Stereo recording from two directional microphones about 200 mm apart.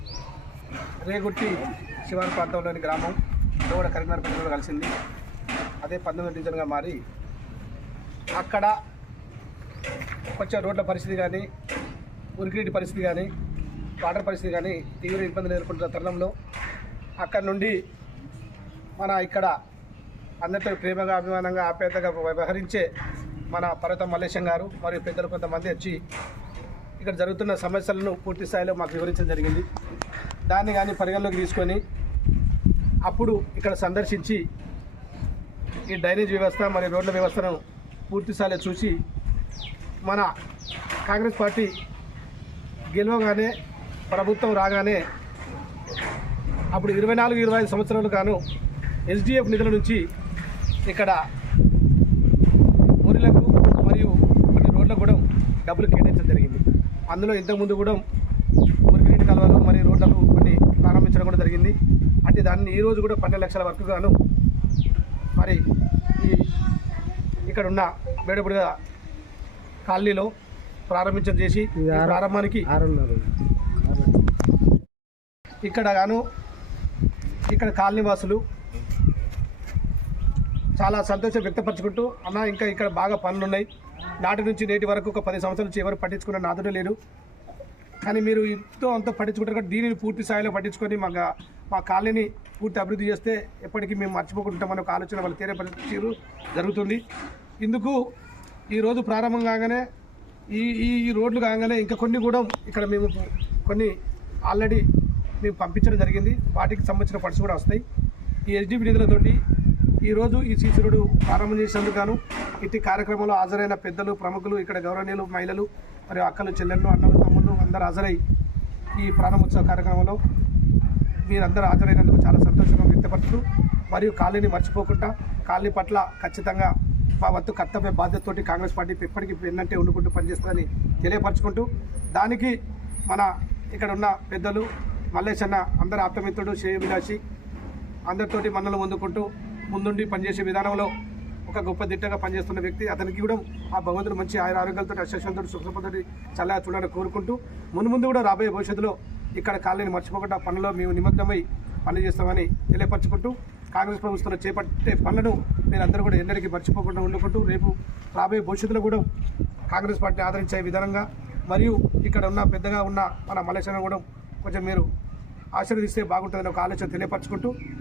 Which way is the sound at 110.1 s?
10° left (ahead or behind).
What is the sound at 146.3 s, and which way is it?
A man's voice, 10° left (ahead or behind).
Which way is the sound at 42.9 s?
10° left (ahead or behind).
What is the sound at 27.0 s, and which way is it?
A man's voice, 5° left (ahead or behind).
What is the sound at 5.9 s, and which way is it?
A man's voice, 5° left (ahead or behind).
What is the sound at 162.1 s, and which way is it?
A man's voice, 15° left (ahead or behind).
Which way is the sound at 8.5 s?
Centre (ahead or behind).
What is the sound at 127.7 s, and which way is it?
A man's voice, 15° left (ahead or behind).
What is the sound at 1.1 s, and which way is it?
A man's voice, 5° left (ahead or behind).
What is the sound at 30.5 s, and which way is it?
A man's voice, 20° left (ahead or behind).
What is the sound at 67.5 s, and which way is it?
Speech, 5° left (ahead or behind).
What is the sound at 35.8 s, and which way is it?
Speech, centre (ahead or behind).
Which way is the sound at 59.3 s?
10° left (ahead or behind).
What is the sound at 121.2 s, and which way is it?
A man's voice, 10° left (ahead or behind).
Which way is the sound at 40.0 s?
10° left (ahead or behind).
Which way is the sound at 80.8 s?
5° left (ahead or behind).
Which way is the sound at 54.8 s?
Centre (ahead or behind).